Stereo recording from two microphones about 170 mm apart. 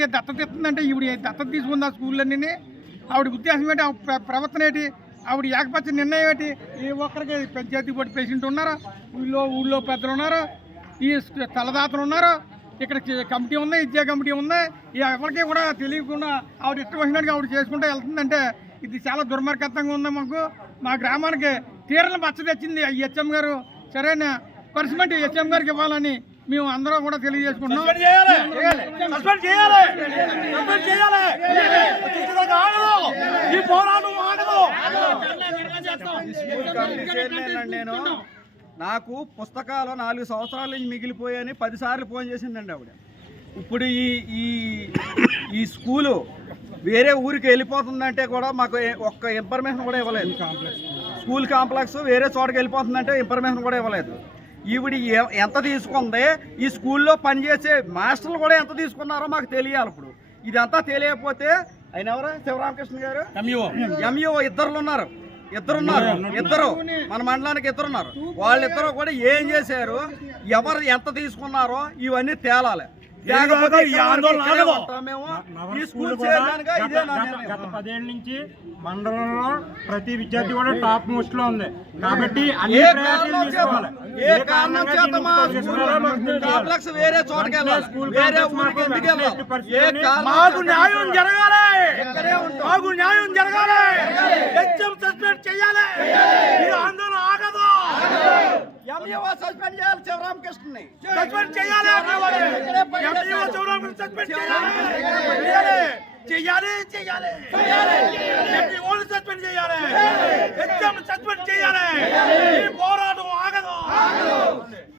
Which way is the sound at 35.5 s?
50° right (ahead or behind).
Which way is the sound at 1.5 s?
20° right (ahead or behind).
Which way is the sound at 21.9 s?
20° right (ahead or behind).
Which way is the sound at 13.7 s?
20° right (ahead or behind).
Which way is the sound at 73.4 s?
20° right (ahead or behind).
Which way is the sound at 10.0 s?
Centre (ahead or behind).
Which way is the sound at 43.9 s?
10° right (ahead or behind).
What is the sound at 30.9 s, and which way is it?
Speech, 15° right (ahead or behind).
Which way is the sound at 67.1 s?
Centre (ahead or behind).